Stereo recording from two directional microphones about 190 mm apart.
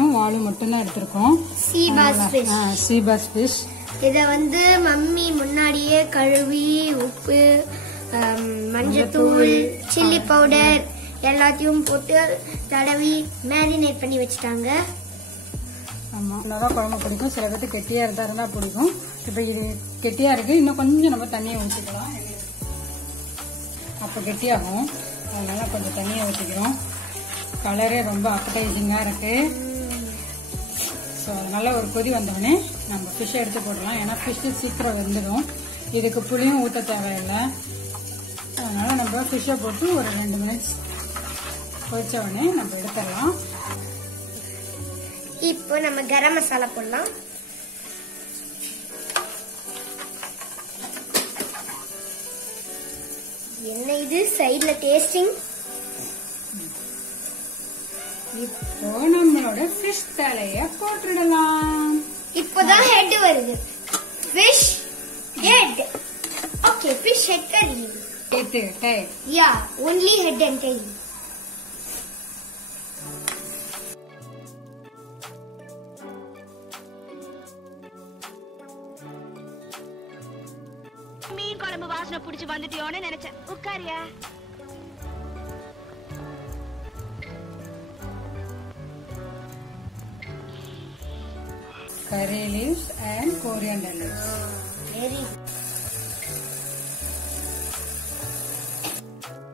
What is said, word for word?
வாழை மட்டும் தான் எடுத்துருக்கோம். சீ பாஸ் ஃபிஷ். சீ பாஸ் ஃபிஷ். இத வந்து மம்மி முன்னாடியே கழுவி உப்பு மஞ்சத்தூள் சில்லி பவுடர் எல்லாத்தையும் போட்டு தடவி மேரினேட் பண்ணி வச்சுட்டாங்க. ஆமா, நல்லா குழம்பு பிடிக்கும். சில பேருக்கு கெட்டியா இருந்தா இருந்தா பிடிக்கும். இப்ப இது கெட்டியா இருக்கு, இன்னும் கொஞ்சம் நம்ம தண்ணியை ஊற்றிக்கலாம். அப்ப கெட்டியாகும், அதனால கொஞ்சம் தண்ணியை ஊற்றிக்கிறோம். கலரே ரொம்ப அப்படைசிங்கா இருக்கு. ஸோ அதனால ஒரு கொதி வந்தோடனே நம்ம ஃபிஷ்ஷை எடுத்து போடலாம். ஏன்னா ஃபிஷ்ஷு சீக்கிரம் வெந்துடும். இதுக்கு புளியும் ஊற்ற தேவையில்லை. அதனால நம்ம ஃபிஷ்ஷை போட்டு ஒரு ரெண்டு மினிட்ஸ் கொதிச்ச உடனே நம்ம எடுத்துடலாம். இப்போ நம்ம கரம் மசாலா போடலாம். என்ன இது சைடுல டேஸ்டிங். இப்போ நம்மளோட ஃபிஷ் தலைய போட்டுடலாம். இப்போதான் ஹெட் வருது. Fish head. Okay, fish head கறி. Head tail. Yeah, only head and tail. மீன் குழம்பு வாசனை புடிச்சு வந்துட்டியோன்னு நினைச்சேன். உட்காரியா. curry leaves and coriander leaves. Very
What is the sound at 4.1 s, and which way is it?
Child singing, 50° right (ahead or behind).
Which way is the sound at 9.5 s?
60° right (ahead or behind).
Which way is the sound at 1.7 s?
45° right (ahead or behind).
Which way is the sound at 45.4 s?
60° right (ahead or behind).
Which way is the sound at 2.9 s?
30° left (ahead or behind).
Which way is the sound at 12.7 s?
60° right (ahead or behind).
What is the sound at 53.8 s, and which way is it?
Speech, 45° right (ahead or behind).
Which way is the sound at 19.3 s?
15° left (ahead or behind).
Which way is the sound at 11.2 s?
50° right (ahead or behind).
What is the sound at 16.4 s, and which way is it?
Chopping, 15° left (ahead or behind).